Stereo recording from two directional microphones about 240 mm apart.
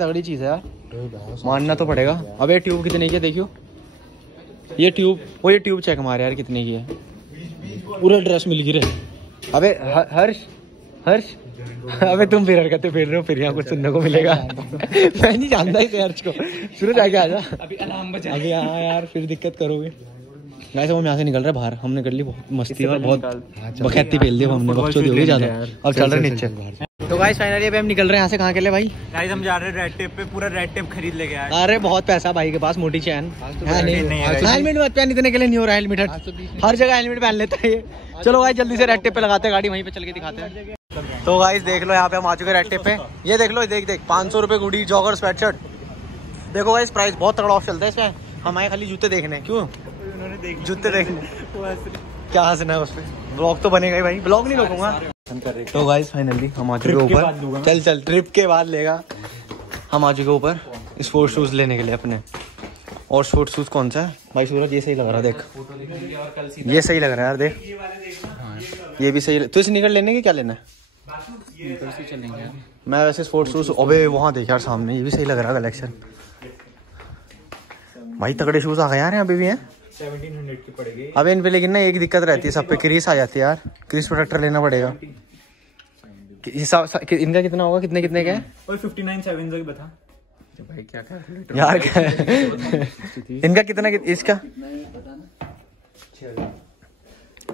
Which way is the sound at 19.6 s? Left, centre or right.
Right.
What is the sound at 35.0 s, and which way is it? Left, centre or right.
Speech, centre.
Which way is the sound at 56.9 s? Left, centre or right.
Right.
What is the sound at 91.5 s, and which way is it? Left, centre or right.
A man's voice, centre.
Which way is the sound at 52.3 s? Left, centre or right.
Right.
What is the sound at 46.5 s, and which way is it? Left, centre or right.
Speech, centre.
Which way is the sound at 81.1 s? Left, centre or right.
Centre.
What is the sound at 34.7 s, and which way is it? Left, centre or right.
A man's voice, right.